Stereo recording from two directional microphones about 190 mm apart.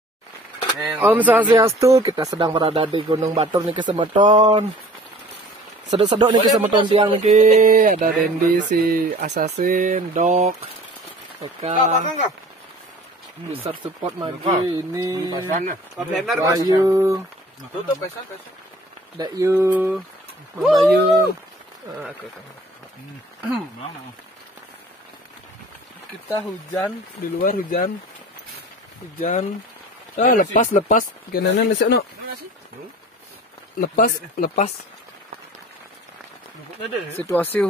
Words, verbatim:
Om Swastiastu, kita sedang berada di Gunung Batur niki Semeton. Sedok-sedok niki Semeton tiang niki, ada Dendi si Assassin, Dok, Eka, besar support Magi ini, Bayu, Dayu, Bayu, kita hujan di luar hujan, hujan. Ah, lepas lepas kenana nasi no. Lepas lepas. Situasi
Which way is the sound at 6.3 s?
25° right (ahead or behind).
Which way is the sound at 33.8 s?
50° left (ahead or behind).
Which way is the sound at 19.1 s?
20° right (ahead or behind).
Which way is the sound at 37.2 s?
10° left (ahead or behind).